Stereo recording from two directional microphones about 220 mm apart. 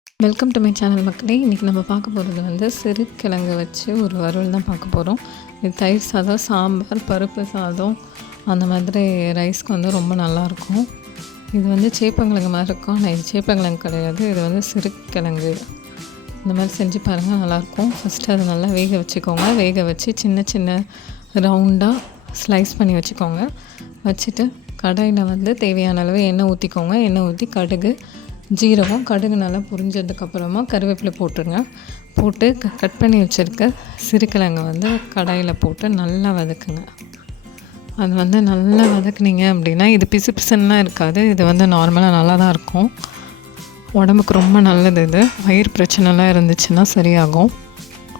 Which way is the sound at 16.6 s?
40° left (ahead or behind).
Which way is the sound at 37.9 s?
40° left (ahead or behind).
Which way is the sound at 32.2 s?
45° left (ahead or behind).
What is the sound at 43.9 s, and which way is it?
A woman's voice, 50° left (ahead or behind).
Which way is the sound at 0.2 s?
35° left (ahead or behind).